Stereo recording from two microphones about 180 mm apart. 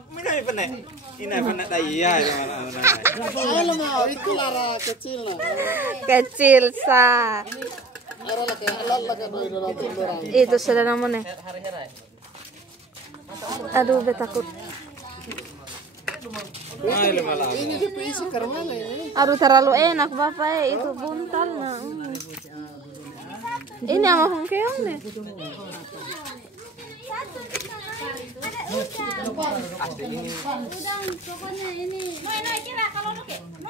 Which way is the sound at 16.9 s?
55° left (ahead or behind).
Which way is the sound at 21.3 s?
40° right (ahead or behind).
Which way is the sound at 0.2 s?
45° left (ahead or behind).